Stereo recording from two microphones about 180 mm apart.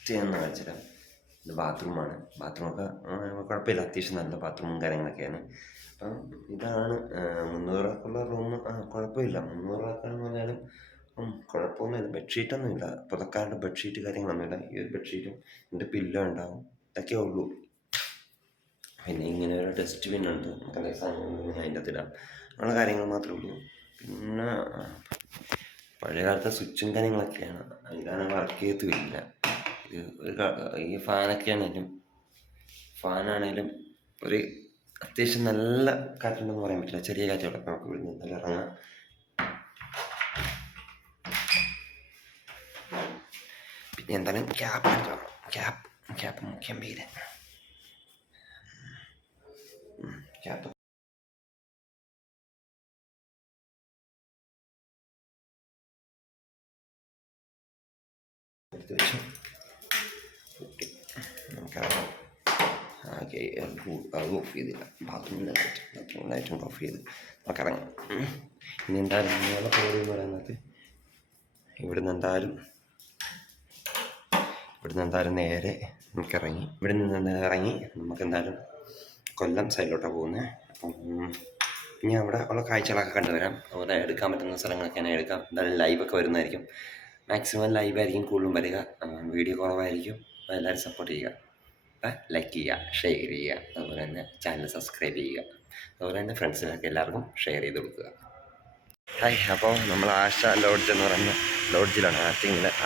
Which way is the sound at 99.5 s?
10° right (ahead or behind).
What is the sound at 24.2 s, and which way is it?
Speech, 5° right (ahead or behind).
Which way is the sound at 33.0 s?
20° right (ahead or behind).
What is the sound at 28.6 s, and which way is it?
Speech, 15° right (ahead or behind).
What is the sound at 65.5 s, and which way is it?
Speech, 50° right (ahead or behind).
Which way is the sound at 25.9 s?
15° right (ahead or behind).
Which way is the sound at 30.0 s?
10° right (ahead or behind).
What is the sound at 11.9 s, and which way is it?
Speech, centre (ahead or behind).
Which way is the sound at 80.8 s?
15° right (ahead or behind).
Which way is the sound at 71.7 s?
5° right (ahead or behind).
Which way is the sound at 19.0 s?
30° left (ahead or behind).